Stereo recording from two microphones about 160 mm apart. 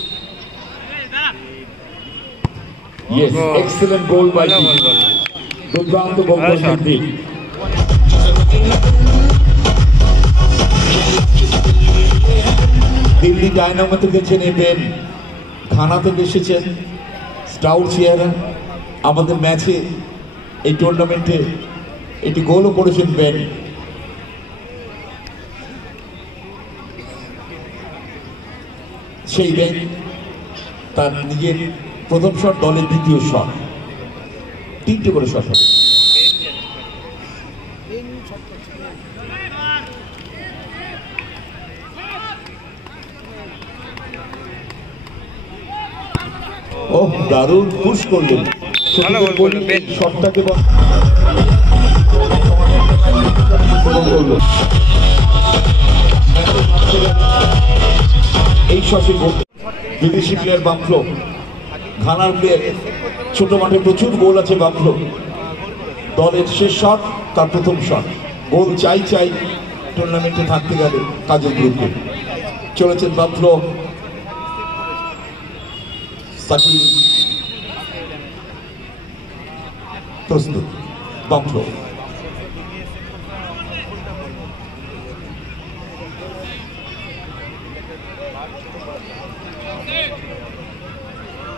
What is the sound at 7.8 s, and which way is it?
Music, 45° left (ahead or behind).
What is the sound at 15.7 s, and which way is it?
A man's voice, 45° left (ahead or behind).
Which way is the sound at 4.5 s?
Centre (ahead or behind).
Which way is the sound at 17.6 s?
45° left (ahead or behind).